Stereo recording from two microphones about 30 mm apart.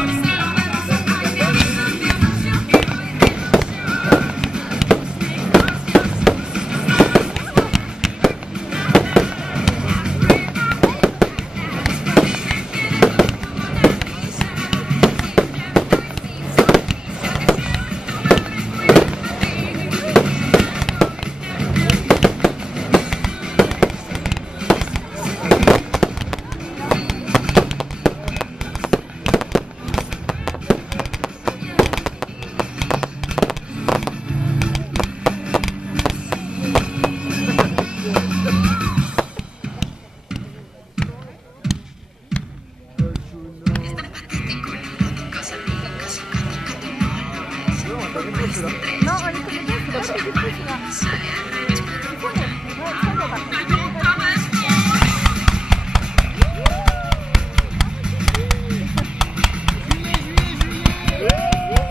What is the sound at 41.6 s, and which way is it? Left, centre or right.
Basketball bounce, centre.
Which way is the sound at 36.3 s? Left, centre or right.
Right.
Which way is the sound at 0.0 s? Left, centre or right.
Right.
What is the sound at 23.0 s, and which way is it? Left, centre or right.
Music, right.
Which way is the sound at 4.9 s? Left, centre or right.
Right.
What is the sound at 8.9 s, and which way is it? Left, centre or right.
Music, centre.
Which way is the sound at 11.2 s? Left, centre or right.
Centre.